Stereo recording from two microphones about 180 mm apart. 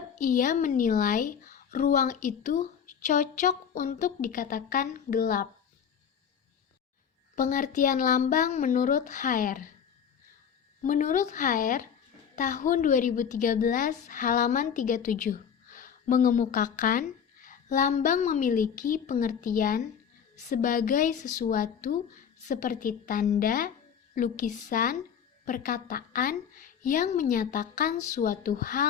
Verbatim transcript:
Ia menilai ruang itu cocok untuk dikatakan gelap. Pengertian lambang menurut Hare. Menurut Hare, tahun dua ribu tiga belas halaman tiga puluh tujuh mengemukakan lambang memiliki pengertian sebagai sesuatu seperti tanda, lukisan, perkataan yang menyatakan suatu hal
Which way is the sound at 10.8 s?
45° left (ahead or behind).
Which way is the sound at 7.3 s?
45° left (ahead or behind).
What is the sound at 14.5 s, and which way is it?
A woman's voice, 45° left (ahead or behind).